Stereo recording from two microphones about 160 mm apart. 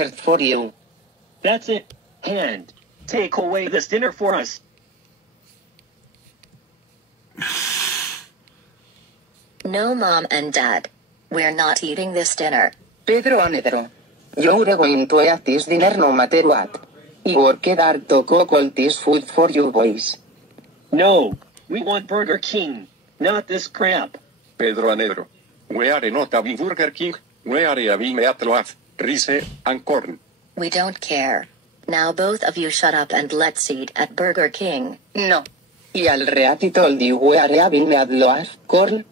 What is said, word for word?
For you. That's it. And take away this dinner for us. No, Mom and Dad. We're not eating this dinner. Pedro anedro. You're going to eat this dinner no matter what. I worked hard to cook all this food for you boys. No, we want Burger King, not this crap. Pedro anedro. We are not having Burger King. We are having meatloaf, rice, and corn. We don't care. Now both of you shut up and let's eat at Burger King. No. I already told you we are having meatloaf, corn,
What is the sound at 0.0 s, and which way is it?
Speech, 90° right.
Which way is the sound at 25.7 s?
50° right (ahead or behind).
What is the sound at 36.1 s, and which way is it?
Speech, 90° right.